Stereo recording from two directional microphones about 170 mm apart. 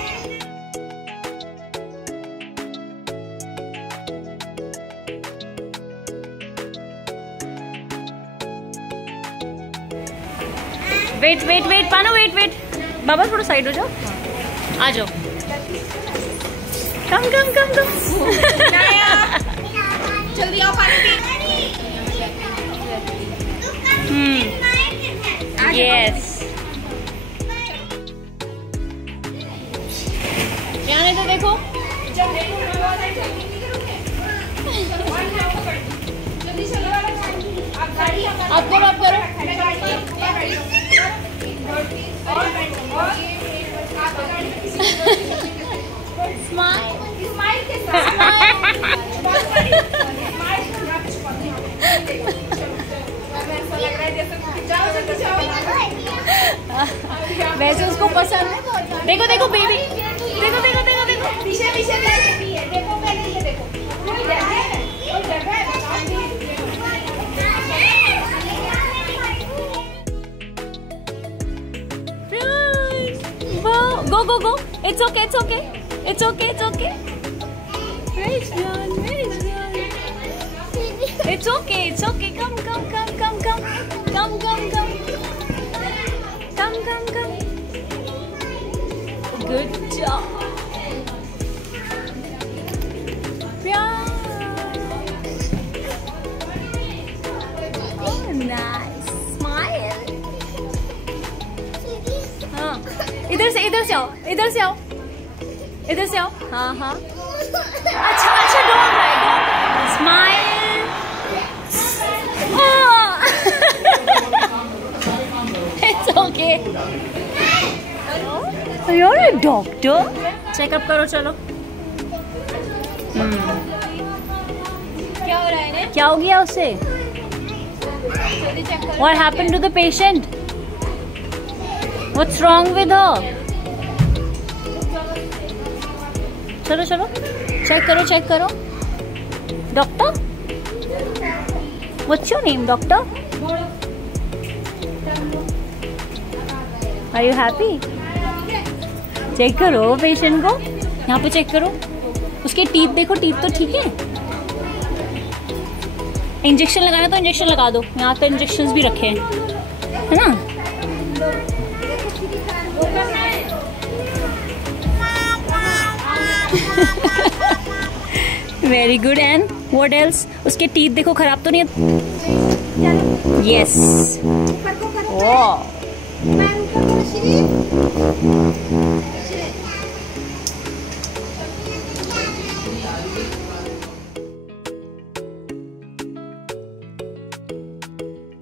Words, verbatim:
Wait wait wait पानो wait wait बाबा थोड़ा side हो जाओ, आ जाओ, कम कम कम कम जल्दी आओ पानी। हम्म यस यानी तो देखो आप करो आप करो वैसे उसको पसंद है। देखो देखो बेबी, देखो देखो देखो देखो पीछे पीछे देखो, पहले ये देखो go go go, it's okay it's okay it's okay it's okay Rajvan, Rajvan, it's okay it's okay come come come come come come come come come come come good job oh nice smile हाँ इधर से इधर से आओ इधर से आओ इधर से आओ हाँ हाँ अच्छा अच्छा don't cry don't smile it's okay you are a doctor checkup करो चलो। क्या हो रहा है क्या हो गया उससे what happened to the patient What's wrong with her? चलो चलो चेक करो चेक करो doctor What's your name doctor? Are you happy? Check करो पेशेंट को यहाँ पे चेक करो उसके टीथ देखो टीथ तो ठीक है। इंजेक्शन लगाना तो इंजेक्शन लगा दो यहाँ तो इंजेक्शंस भी रखे हैं है ना। Very good and what else उसके टीथ देखो खराब तो नहीं है। यस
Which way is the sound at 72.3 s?
30° left (ahead or behind).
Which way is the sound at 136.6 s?
5° right (ahead or behind).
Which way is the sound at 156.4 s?
55° left (ahead or behind).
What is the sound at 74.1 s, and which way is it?
Speech, 30° left (ahead or behind).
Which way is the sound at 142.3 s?
10° left (ahead or behind).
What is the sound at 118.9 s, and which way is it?
Speech, 10° left (ahead or behind).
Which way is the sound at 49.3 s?
20° right (ahead or behind).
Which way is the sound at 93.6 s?
25° left (ahead or behind).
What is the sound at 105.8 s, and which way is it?
A woman's voice, 10° left (ahead or behind).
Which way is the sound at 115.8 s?
25° left (ahead or behind).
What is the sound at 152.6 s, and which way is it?
A woman's voice, 25° left (ahead or behind).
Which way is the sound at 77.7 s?
5° left (ahead or behind).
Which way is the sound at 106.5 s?
20° left (ahead or behind).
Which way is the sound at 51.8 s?
20° right (ahead or behind).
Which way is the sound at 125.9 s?
15° right (ahead or behind).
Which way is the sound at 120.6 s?
15° right (ahead or behind).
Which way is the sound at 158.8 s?
40° left (ahead or behind).